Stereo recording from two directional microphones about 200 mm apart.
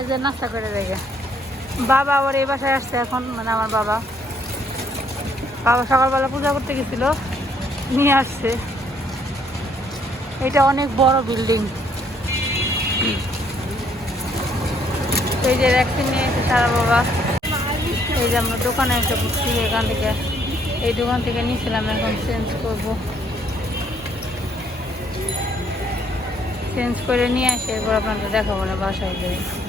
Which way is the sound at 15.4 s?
5° right (ahead or behind).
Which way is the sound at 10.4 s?
15° right (ahead or behind).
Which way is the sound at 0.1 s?
20° right (ahead or behind).